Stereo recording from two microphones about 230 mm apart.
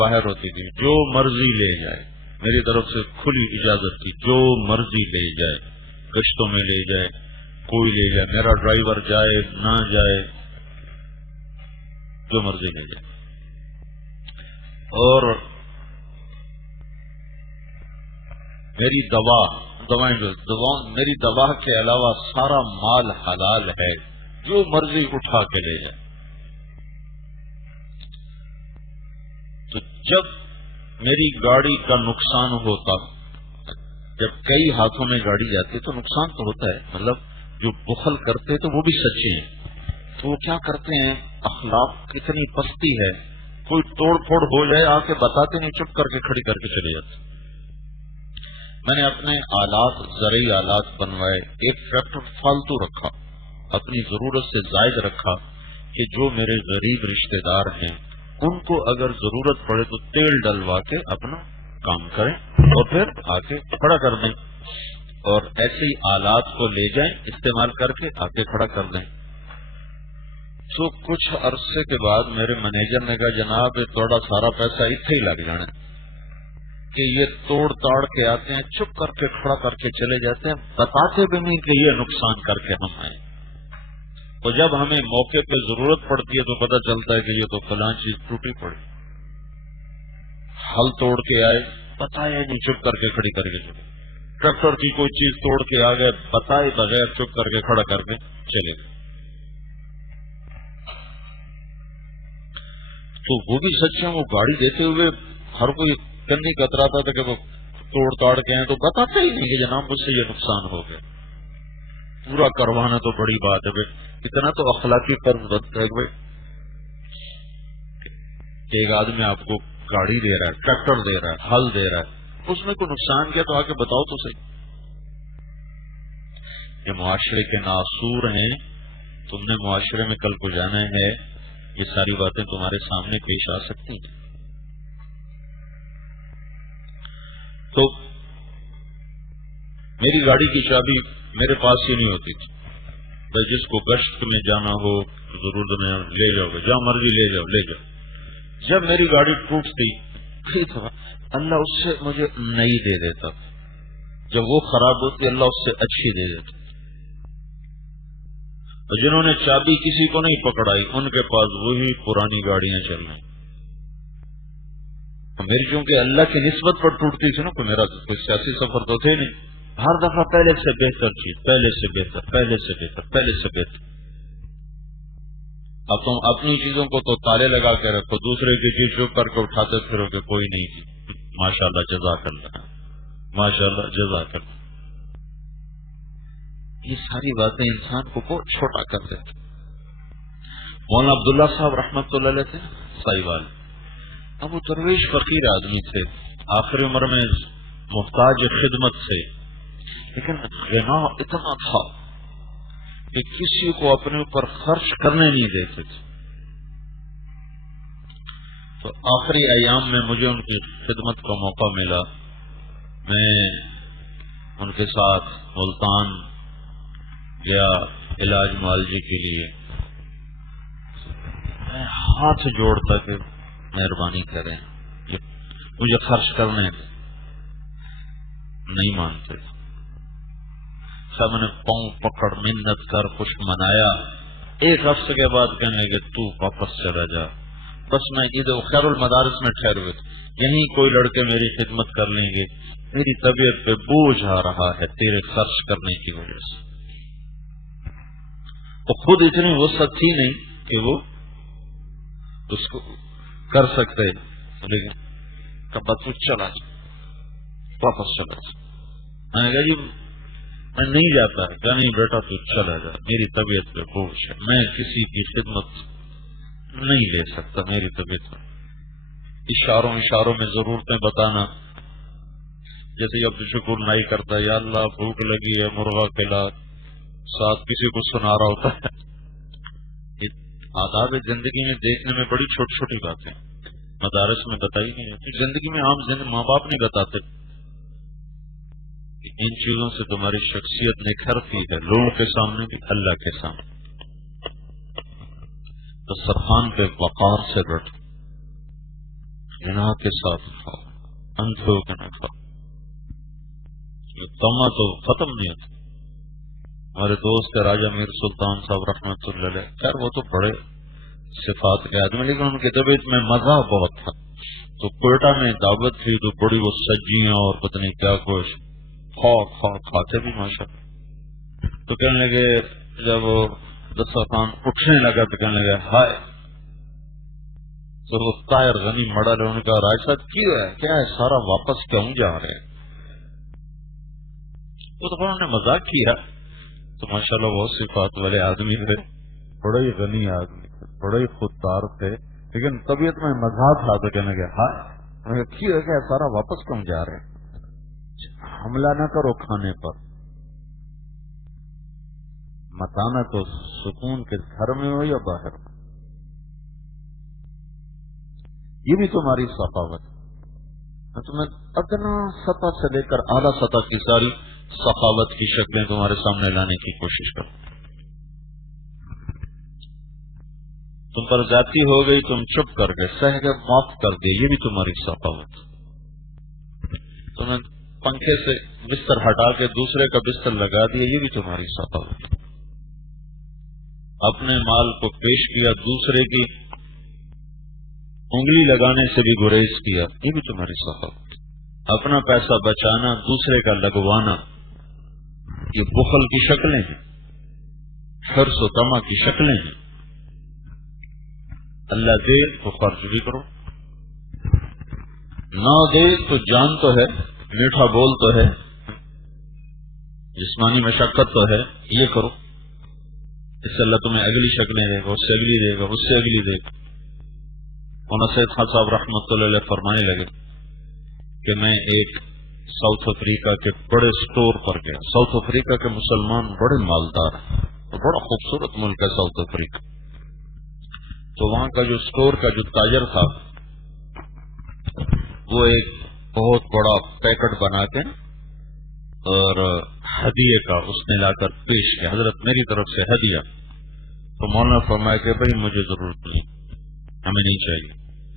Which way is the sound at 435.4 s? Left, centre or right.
Right.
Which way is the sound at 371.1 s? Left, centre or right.
Centre.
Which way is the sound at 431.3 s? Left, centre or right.
Right.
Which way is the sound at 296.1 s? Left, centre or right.
Right.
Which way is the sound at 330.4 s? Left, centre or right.
Right.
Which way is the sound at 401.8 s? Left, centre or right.
Right.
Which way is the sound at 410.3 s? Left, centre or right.
Centre.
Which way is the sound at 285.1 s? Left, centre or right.
Centre.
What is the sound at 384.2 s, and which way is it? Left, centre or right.
A man's voice, centre.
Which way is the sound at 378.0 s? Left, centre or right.
Centre.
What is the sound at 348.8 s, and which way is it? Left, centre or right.
A man's voice, centre.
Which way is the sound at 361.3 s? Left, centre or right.
Centre.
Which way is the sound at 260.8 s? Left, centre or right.
Right.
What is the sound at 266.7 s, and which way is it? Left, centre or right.
A man's voice, centre.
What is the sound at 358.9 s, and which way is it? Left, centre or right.
Speech, centre.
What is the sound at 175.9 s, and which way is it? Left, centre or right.
A man's voice, right.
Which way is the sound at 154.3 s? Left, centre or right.
Centre.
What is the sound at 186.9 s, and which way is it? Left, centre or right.
A man's voice, right.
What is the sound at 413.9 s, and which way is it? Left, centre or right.
Speech, centre.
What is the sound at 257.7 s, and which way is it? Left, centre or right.
Speech, centre.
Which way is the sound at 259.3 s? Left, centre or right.
Right.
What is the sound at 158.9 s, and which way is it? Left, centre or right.
Speech, centre.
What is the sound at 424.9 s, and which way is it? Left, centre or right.
Speech, centre.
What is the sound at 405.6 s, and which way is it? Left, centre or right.
Speech, centre.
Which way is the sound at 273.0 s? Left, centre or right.
Right.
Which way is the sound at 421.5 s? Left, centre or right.
Centre.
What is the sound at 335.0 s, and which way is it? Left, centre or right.
A man's voice, centre.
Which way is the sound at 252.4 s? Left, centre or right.
Centre.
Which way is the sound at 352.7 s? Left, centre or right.
Centre.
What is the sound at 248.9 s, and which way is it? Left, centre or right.
Speech, right.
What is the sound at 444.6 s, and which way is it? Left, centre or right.
Speech, centre.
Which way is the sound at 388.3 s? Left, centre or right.
Centre.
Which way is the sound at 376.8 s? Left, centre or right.
Centre.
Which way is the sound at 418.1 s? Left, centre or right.
Right.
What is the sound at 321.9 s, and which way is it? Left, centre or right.
Speech, centre.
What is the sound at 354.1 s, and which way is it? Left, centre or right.
Speech, centre.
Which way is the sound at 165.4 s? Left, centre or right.
Right.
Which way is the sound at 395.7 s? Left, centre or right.
Centre.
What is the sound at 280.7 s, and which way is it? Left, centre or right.
A man's voice, centre.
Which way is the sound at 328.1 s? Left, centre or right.
Right.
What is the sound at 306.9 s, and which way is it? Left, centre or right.
Speech, right.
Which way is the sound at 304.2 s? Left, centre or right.
Centre.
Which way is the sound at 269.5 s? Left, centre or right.
Right.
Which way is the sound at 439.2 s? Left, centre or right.
Right.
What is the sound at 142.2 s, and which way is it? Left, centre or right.
Speech, right.